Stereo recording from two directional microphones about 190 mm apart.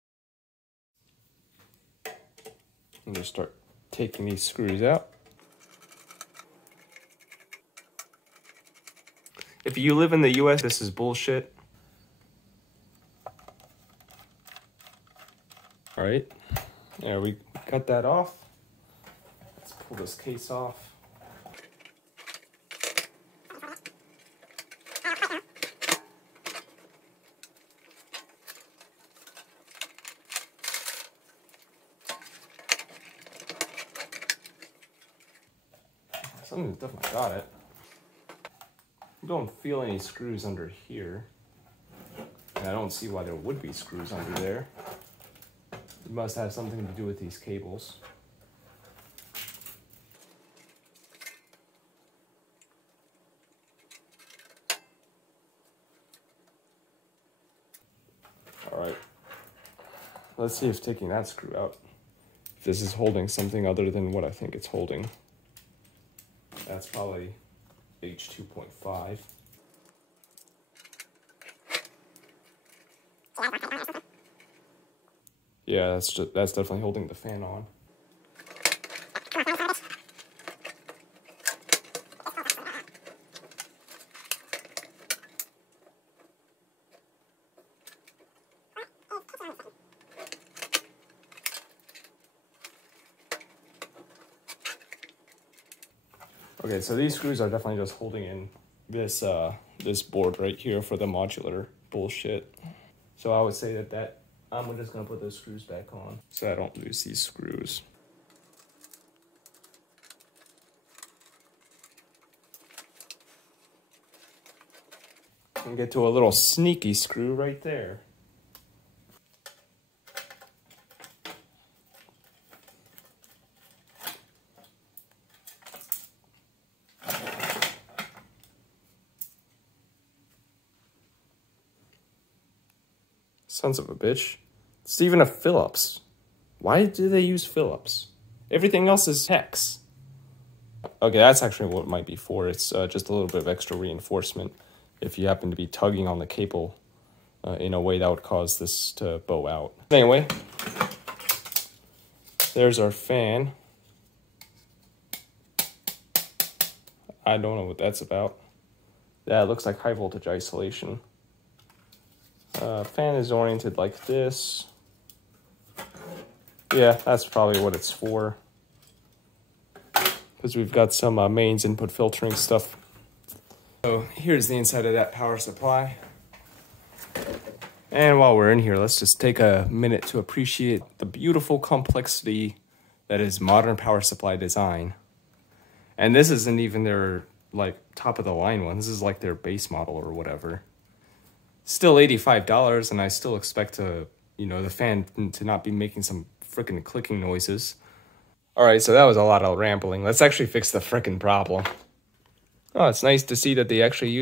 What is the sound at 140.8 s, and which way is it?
Speech, 25° left (ahead or behind).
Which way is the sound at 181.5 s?
40° left (ahead or behind).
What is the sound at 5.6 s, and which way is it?
Scratch, centre (ahead or behind).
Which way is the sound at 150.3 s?
Centre (ahead or behind).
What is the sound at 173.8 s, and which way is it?
Speech, 35° left (ahead or behind).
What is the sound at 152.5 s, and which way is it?
Speech, 35° left (ahead or behind).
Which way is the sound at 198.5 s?
20° right (ahead or behind).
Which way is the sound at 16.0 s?
45° left (ahead or behind).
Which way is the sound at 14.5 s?
15° right (ahead or behind).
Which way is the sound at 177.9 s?
45° left (ahead or behind).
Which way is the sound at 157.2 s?
35° left (ahead or behind).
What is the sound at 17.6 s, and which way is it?
Speech, 40° left (ahead or behind).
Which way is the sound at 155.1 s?
5° right (ahead or behind).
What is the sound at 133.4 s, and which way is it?
Speech, 15° left (ahead or behind).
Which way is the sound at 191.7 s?
40° left (ahead or behind).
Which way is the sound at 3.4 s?
40° left (ahead or behind).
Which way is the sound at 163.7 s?
30° left (ahead or behind).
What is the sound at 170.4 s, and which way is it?
Speech, 25° left (ahead or behind).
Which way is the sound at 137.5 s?
35° left (ahead or behind).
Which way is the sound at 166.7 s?
25° left (ahead or behind).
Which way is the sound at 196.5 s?
50° left (ahead or behind).